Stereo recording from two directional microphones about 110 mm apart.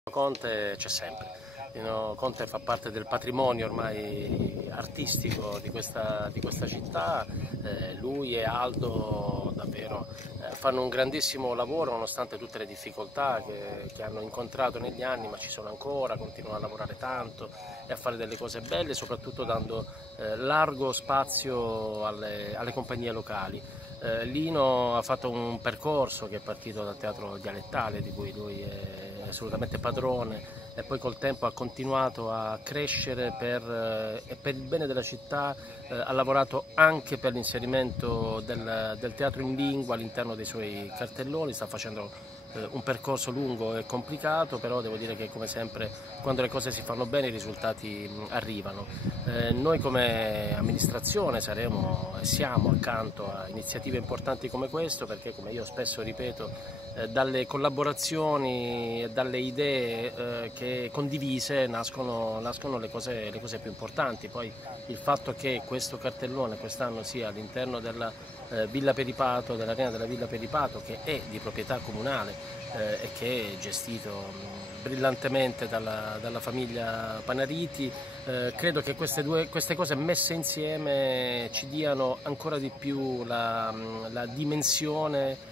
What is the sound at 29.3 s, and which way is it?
Speech, 15° right (ahead or behind).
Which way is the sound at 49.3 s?
15° right (ahead or behind).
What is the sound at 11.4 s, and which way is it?
Speech, 20° right (ahead or behind).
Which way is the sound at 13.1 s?
20° right (ahead or behind).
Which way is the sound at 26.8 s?
10° right (ahead or behind).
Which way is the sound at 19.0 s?
20° right (ahead or behind).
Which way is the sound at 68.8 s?
5° right (ahead or behind).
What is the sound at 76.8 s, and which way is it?
Speech, 10° right (ahead or behind).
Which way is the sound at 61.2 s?
5° right (ahead or behind).